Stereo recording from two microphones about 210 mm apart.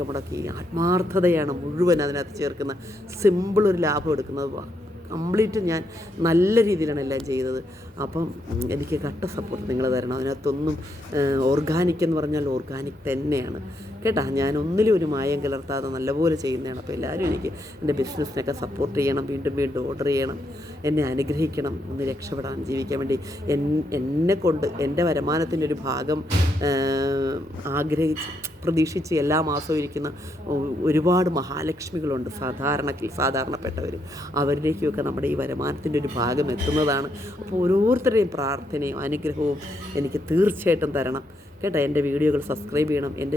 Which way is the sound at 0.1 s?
15° right (ahead or behind).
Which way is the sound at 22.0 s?
15° right (ahead or behind).